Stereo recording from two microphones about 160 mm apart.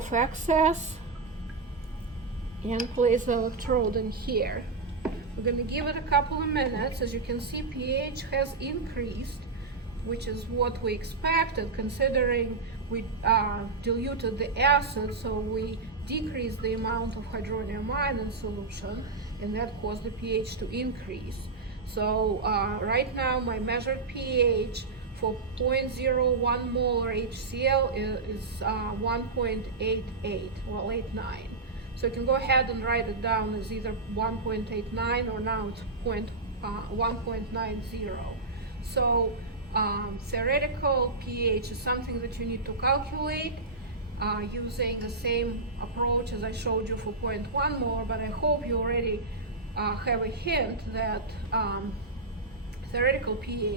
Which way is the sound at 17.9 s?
90° right.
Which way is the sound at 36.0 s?
90° right.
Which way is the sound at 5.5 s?
85° right.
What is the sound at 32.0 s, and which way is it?
A woman's voice, 90° right.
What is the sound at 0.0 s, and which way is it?
A woman's voice, 50° right (ahead or behind).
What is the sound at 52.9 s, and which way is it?
Speech, 90° right.